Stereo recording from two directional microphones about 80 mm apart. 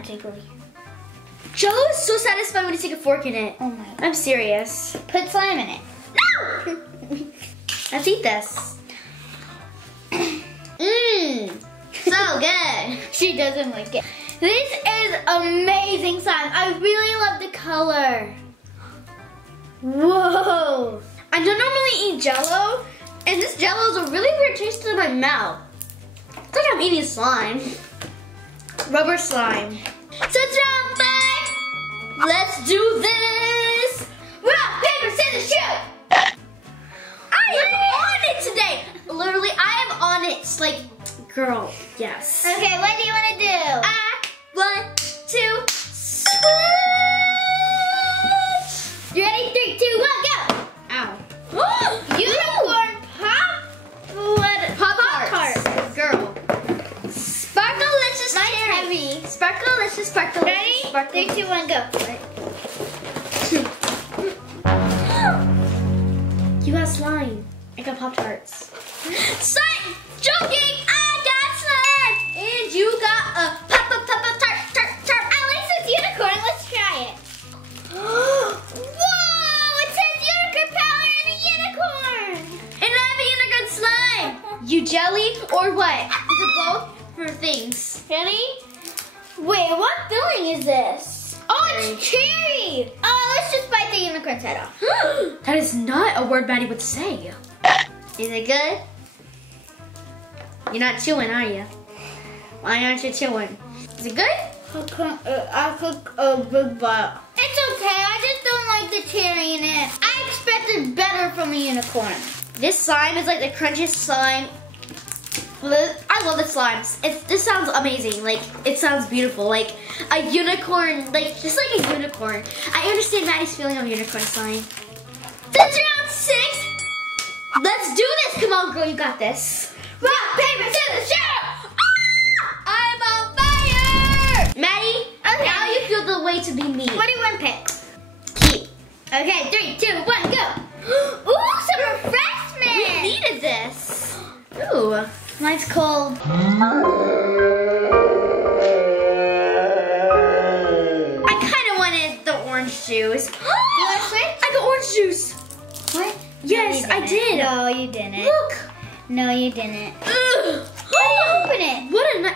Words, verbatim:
Jiggly. Jello is so satisfying when you stick a fork in it. Oh my God. I'm serious. Put slime in it. No! Let's eat this. Mmm. So good. She doesn't like it. This is amazing slime. I really love the color. Whoa. I don't normally eat Jello, and this Jello is a really weird taste in my mouth. It's like I'm eating slime. Rubber slime. So it's round five. Let's do this. Rock, paper, scissors, shoot. I am on it today. Literally, I am on it. Like, girl, yes. Okay, what do you want to do? I want to switch. You ready? Three, two, one, go. Ow. Unicorn pop. What? Pop tarts. Girl. Sparkle-licious cherry. Heavy. Sparkle-licious, sparkle. Ready? Sparkle. Three, two, one, go. You got slime. I got Pop Tarts. Slime! Joking! I got slime! And you got a pop pop pop pop tart tart tart. At least it's unicorn. Let's try it. Whoa! It says unicorn power and a unicorn. And I have a unicorn slime. You jelly or what? These are both for things. Ready? Wait, what filling is this? Oh, it's cherry! Oh, let's just bite the unicorn's head off. That is not a word Maddie would say. Is it good? You're not chewing, are you? Why aren't you chewing? Is it good? I can't, uh, I took a big bite. It's okay, I just don't like the cherry in it. I expected better from a unicorn. This slime is like the crunchiest slime. I love the slimes. It's, this sounds amazing. Like, it sounds beautiful. Like a unicorn, like just like a unicorn. I understand Maddie's feeling of unicorn slime. Since round six, let's do this. Come on, girl, you got this. Rock, paper, scissors, shoot! Ah! I'm on fire! Maddie, okay. Now you feel the way to be me. What do you want to pick? Keep. Okay, three, two, one, go. Ooh, some refreshment. We needed this. Ooh. Mine's cold. I kind of wanted the orange juice. You want to switch? I got orange juice. What? Yes, no, I did. No, you didn't. Look. No, you didn't. Ugh. How do you open it? What a nice.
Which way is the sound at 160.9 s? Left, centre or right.
Centre.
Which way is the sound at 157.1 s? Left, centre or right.
Centre.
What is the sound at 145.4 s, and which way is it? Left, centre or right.
Music, centre.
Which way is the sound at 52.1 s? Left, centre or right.
Centre.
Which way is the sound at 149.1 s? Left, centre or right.
Right.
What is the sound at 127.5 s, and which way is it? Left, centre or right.
A woman's voice, centre.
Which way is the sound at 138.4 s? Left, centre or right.
Centre.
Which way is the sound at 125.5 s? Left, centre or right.
Centre.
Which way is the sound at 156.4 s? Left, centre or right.
Centre.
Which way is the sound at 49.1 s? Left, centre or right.
Centre.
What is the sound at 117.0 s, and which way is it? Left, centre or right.
A woman's voice, centre.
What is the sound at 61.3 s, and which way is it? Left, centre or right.
Hands, right.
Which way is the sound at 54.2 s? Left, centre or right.
Right.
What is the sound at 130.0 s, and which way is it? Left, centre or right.
Speech, centre.